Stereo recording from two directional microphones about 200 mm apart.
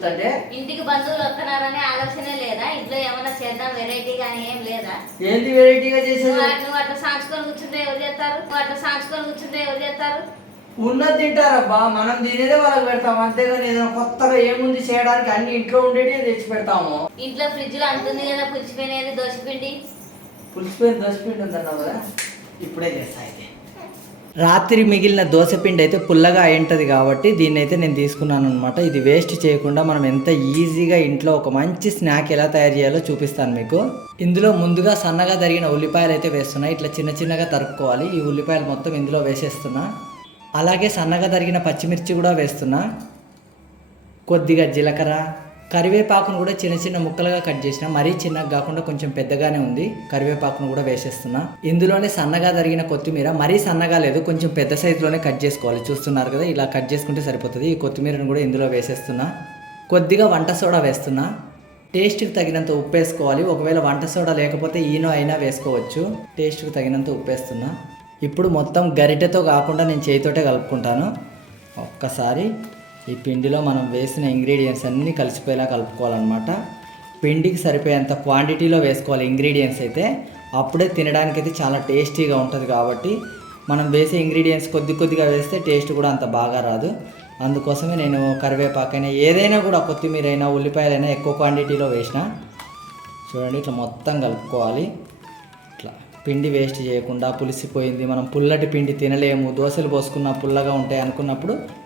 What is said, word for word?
ఇంటికి బంధువులు వస్తున్నారని ఆలోచన లేదా? ఇంట్లో ఏమైనా చేద్దాం వెరైటీగా ఏం లేదా? ఏంటి వెరైటీగా చేసేది? నువ్వు అట్లా సాంచుకొని కూర్చుంటే ఎవరు చేస్తారు? నువ్వు అట్లా సాంచుకొని కూర్చుంటే ఎవరు చేస్తారు? ఉన్నది తింటారబ్బా, మనం తినేదే వాళ్ళకి పెడతాం అంతేగాని ఏదైనా కొత్తగా ఏముంది చేయడానికి? అన్ని ఇంట్లో ఉండేది తెచ్చి పెడతాము. ఇంట్లో ఫ్రిడ్జ్ లో అంటుంది కదా పులిచిపోయినది దోశపిండి. పులిచిపోయిన దోశపిండి ఉందన్నావు కదా, ఇప్పుడే చేస్తా. అయితే రాత్రి మిగిలిన దోశపిండి అయితే పుల్లగా అయింటది కాబట్టి దీన్ని అయితే నేను తీసుకున్నాను అనమాట. ఇది వేస్ట్ చేయకుండా మనం ఎంత ఈజీగా ఇంట్లో ఒక మంచి స్నాక్ ఎలా తయారు చేయాలో చూపిస్తాను మీకు. ఇందులో ముందుగా సన్నగా తరిగిన ఉల్లిపాయలు అయితే వేస్తున్నాయి. ఇట్లా చిన్న చిన్నగా తరుక్కోవాలి. ఈ ఉల్లిపాయలు మొత్తం ఇందులో వేసేస్తున్నా. అలాగే సన్నగా తరిగిన పచ్చిమిర్చి కూడా వేస్తున్నా. కొద్దిగా జీలకర్ర, కరివేపాకును కూడా చిన్న చిన్న ముక్కలుగా కట్ చేసిన, మరీ చిన్నగా కాకుండా కొంచెం పెద్దగానే ఉంది. కరివేపాకును కూడా వేసేస్తున్నా. ఇందులోనే సన్నగా తరిగిన కొత్తిమీర, మరీ సన్నగా లేదు, కొంచెం పెద్ద సైజులోనే కట్ చేసుకోవాలి. చూస్తున్నారు కదా, ఇలా కట్ చేసుకుంటే సరిపోతుంది. ఈ కొత్తిమీరను కూడా ఇందులో వేసేస్తున్నా. కొద్దిగా వంట సోడా వేస్తున్నా. టేస్ట్కి తగినంత ఉప్పు వేసుకోవాలి. ఒకవేళ వంట సోడా లేకపోతే ఈనో అయినా వేసుకోవచ్చు. టేస్ట్కి తగినంత ఉప్పు వేస్తున్నా. ఇప్పుడు మొత్తం గరిటెతో కాకుండా నేను చేతితోటే కలుపుకుంటాను. ఒక్కసారి ఈ పిండిలో మనం వేసిన ఇంగ్రీడియంట్స్ అన్నీ కలిసిపోయేలా కలుపుకోవాలన్నమాట. పిండికి సరిపోయేంత క్వాంటిటీలో వేసుకోవాలి ఇంగ్రీడియంట్స్ అయితే. అప్పుడే తినడానికైతే చాలా టేస్టీగా ఉంటుంది. కాబట్టి మనం వేసే ఇంగ్రీడియంట్స్ కొద్ది కొద్దిగా వేస్తే టేస్ట్ కూడా అంత బాగా రాదు. అందుకోసమే నేను కరివేపాకైనా ఏదైనా కూడా కొత్తిమీర అయినా ఉల్లిపాయలైనా ఎక్కువ క్వాంటిటీలో వేసిన. చూడండి, ఇట్లా మొత్తం కలుపుకోవాలి. ఇట్లా పిండి వేస్ట్ చేయకుండా, పులిసిపోయింది మనం పుల్లటి పిండి తినలేము, దోశలు పోసుకున్న పుల్లగా ఉంటాయి అనుకున్నప్పుడు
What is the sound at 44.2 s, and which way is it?
Speech, 40° right (ahead or behind).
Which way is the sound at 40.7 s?
40° right (ahead or behind).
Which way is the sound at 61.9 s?
45° right (ahead or behind).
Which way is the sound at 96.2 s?
35° right (ahead or behind).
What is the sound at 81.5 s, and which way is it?
Speech, 35° right (ahead or behind).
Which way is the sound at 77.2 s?
35° right (ahead or behind).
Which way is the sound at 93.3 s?
35° right (ahead or behind).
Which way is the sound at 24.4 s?
40° right (ahead or behind).